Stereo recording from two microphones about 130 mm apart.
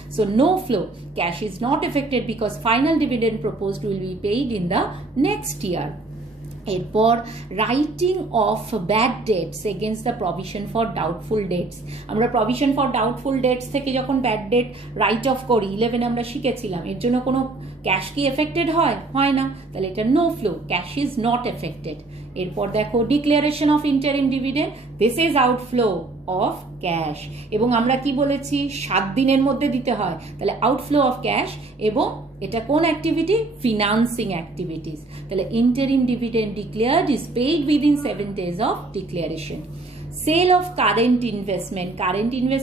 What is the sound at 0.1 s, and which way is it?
A woman's voice, 45° right (ahead or behind).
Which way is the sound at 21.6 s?
50° right (ahead or behind).